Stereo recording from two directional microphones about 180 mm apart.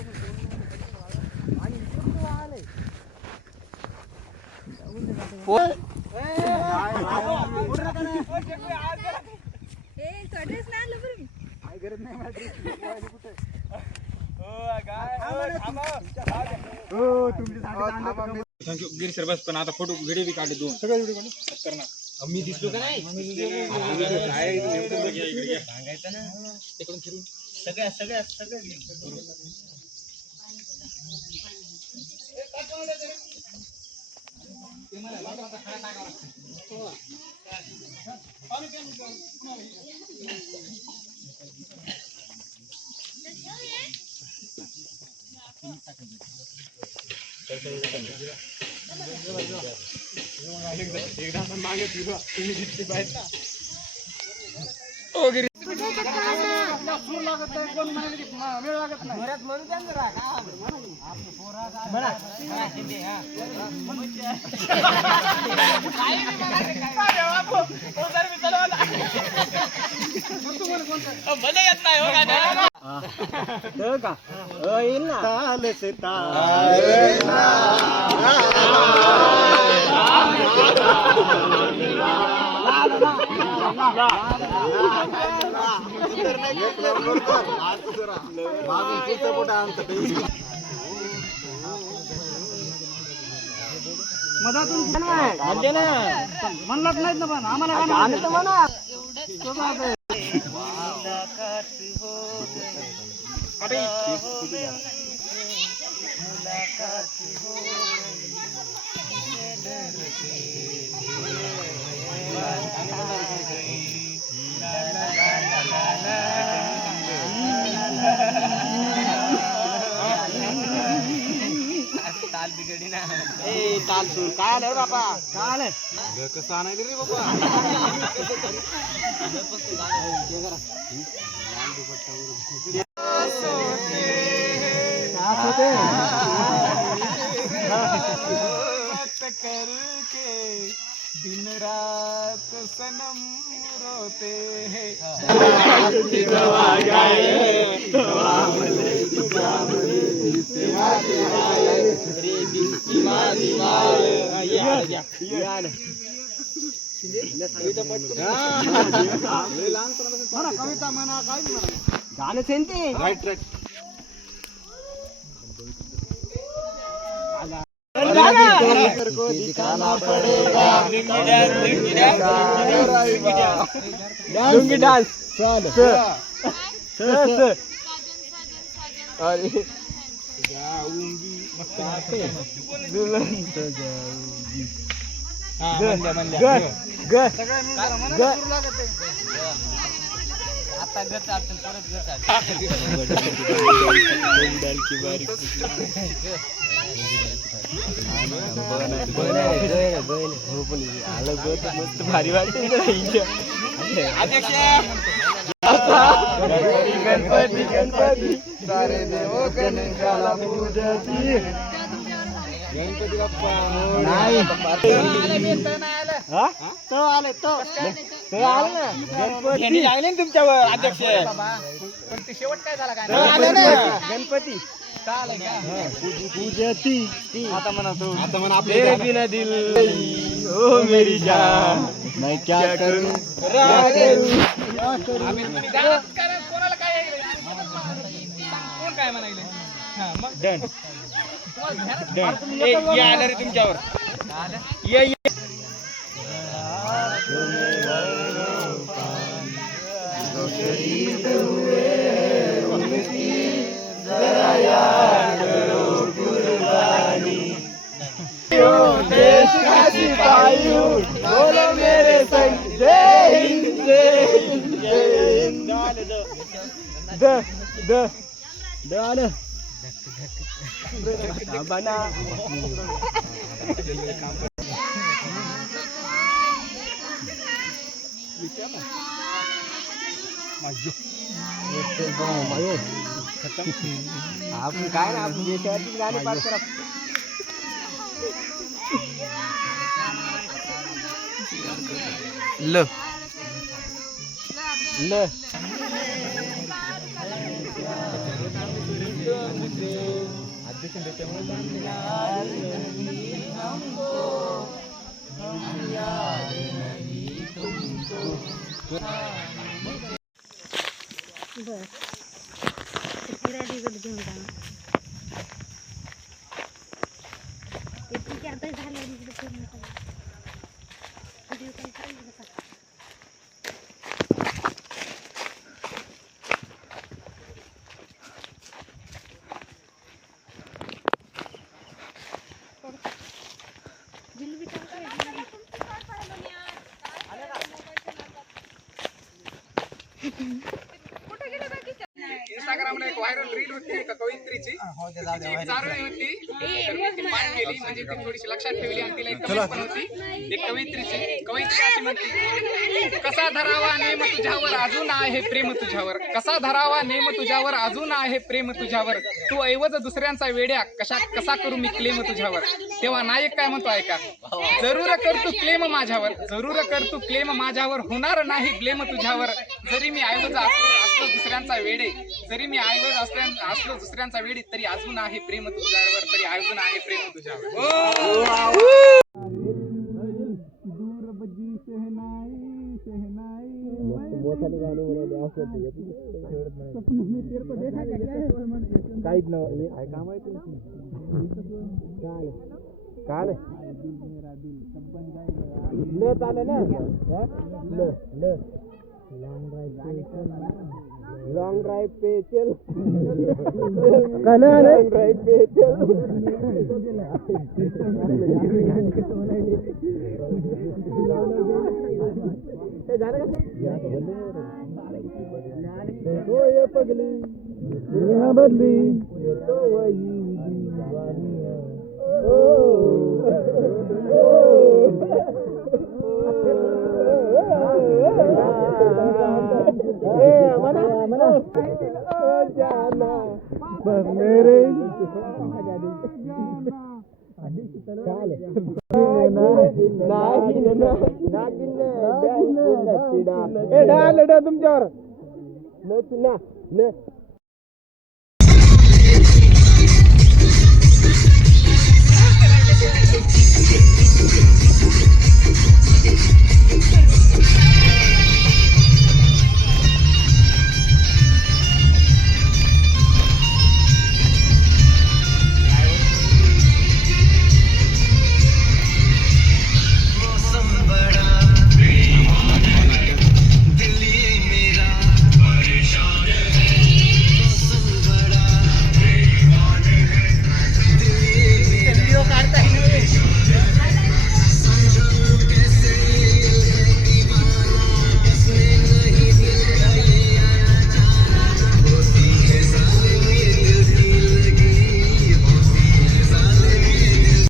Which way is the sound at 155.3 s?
15° left (ahead or behind).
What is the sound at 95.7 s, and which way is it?
Speech, 25° left (ahead or behind).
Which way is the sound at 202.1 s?
20° left (ahead or behind).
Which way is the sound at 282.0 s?
5° right (ahead or behind).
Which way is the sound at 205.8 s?
10° right (ahead or behind).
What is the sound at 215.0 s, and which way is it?
Speech, 35° right (ahead or behind).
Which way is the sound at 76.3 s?
30° left (ahead or behind).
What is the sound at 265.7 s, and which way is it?
Cricket, 40° left (ahead or behind).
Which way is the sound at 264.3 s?
25° left (ahead or behind).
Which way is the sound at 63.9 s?
Centre (ahead or behind).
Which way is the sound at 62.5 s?
35° left (ahead or behind).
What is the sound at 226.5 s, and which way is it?
Speech, 10° left (ahead or behind).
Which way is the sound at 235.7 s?
30° right (ahead or behind).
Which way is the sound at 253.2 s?
5° left (ahead or behind).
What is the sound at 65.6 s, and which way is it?
Speech, 30° left (ahead or behind).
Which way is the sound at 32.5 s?
35° right (ahead or behind).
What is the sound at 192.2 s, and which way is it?
Speech, 35° left (ahead or behind).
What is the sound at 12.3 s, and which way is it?
Speech, 60° right (ahead or behind).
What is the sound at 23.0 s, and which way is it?
Speech, 45° right (ahead or behind).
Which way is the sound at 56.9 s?
25° left (ahead or behind).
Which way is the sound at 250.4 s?
20° left (ahead or behind).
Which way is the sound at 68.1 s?
20° left (ahead or behind).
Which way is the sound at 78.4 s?
25° left (ahead or behind).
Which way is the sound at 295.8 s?
5° left (ahead or behind).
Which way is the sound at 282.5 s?
20° right (ahead or behind).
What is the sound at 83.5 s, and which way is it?
Speech, centre (ahead or behind).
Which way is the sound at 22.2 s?
25° right (ahead or behind).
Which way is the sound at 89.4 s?
35° left (ahead or behind).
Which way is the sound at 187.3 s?
45° left (ahead or behind).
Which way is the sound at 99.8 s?
15° left (ahead or behind).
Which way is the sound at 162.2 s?
5° left (ahead or behind).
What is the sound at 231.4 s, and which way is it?
Music, 15° right (ahead or behind).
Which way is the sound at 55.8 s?
55° left (ahead or behind).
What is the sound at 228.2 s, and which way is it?
Speech, 45° left (ahead or behind).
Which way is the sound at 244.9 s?
80° left.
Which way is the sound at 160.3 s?
5° left (ahead or behind).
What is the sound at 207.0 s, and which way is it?
Speech, centre (ahead or behind).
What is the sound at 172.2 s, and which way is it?
Speech, 15° right (ahead or behind).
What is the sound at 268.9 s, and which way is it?
Speech, 30° left (ahead or behind).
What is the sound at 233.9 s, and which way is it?
Music, 60° left (ahead or behind).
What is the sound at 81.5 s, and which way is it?
Choir, 15° left (ahead or behind).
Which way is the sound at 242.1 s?
55° left (ahead or behind).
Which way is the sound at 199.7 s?
Centre (ahead or behind).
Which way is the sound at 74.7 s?
10° right (ahead or behind).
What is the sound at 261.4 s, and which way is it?
Music, 10° left (ahead or behind).